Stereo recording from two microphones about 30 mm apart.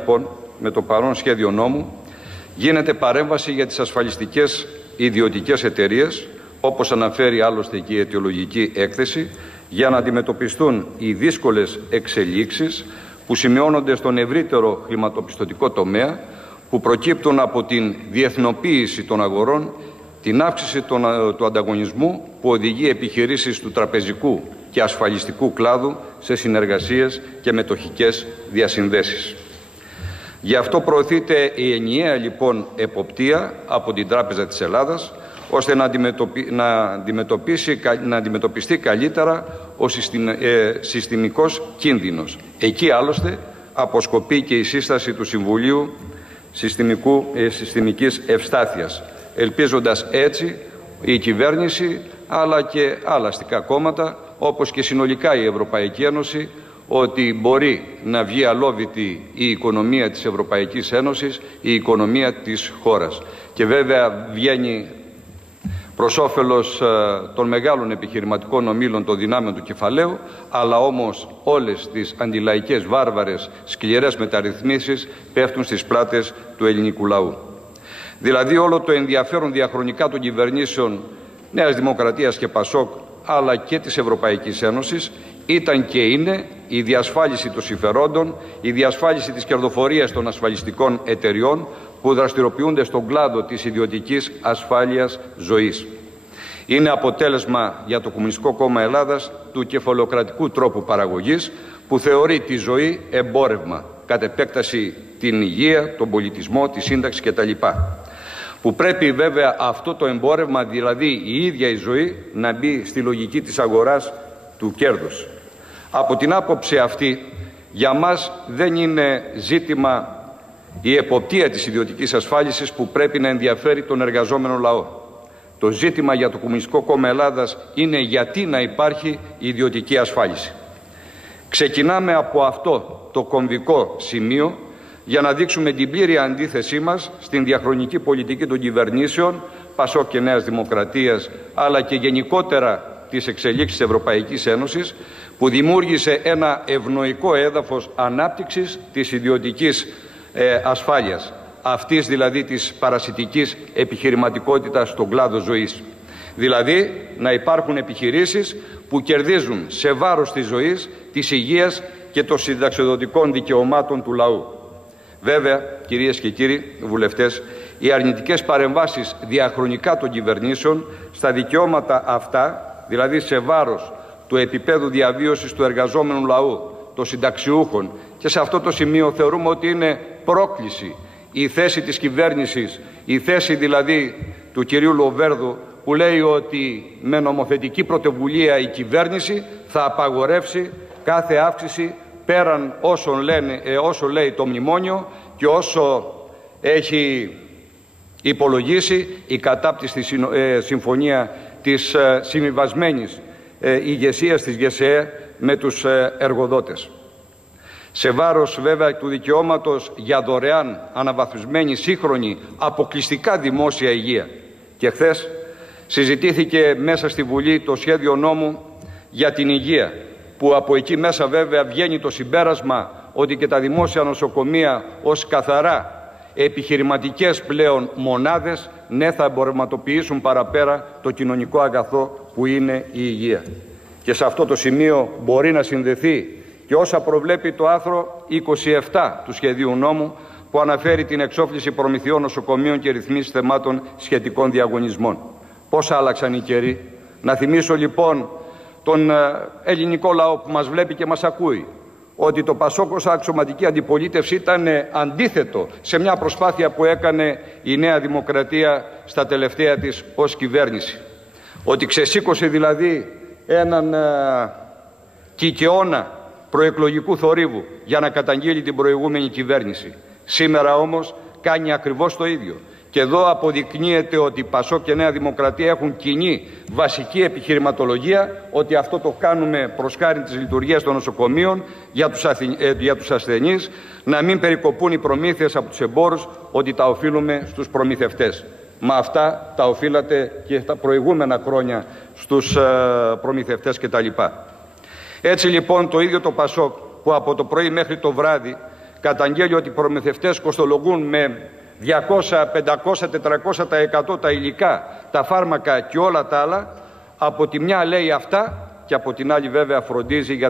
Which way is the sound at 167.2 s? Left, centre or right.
Right.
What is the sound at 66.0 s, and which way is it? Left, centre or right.
A man's voice, right.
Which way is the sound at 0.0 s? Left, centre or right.
Right.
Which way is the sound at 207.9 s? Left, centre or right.
Right.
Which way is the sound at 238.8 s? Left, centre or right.
Right.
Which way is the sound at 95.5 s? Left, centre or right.
Right.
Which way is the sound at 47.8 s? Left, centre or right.
Right.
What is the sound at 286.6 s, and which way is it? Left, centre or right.
A man's voice, right.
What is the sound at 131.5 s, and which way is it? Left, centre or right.
A man's voice, right.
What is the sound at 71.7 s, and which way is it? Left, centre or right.
A man's voice, right.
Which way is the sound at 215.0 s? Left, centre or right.
Right.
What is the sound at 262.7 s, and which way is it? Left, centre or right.
A man's voice, right.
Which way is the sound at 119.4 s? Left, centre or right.
Right.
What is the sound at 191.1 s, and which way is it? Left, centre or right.
A man's voice, right.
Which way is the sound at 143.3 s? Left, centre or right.
Right.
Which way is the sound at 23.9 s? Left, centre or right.
Right.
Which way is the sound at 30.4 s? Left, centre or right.
Right.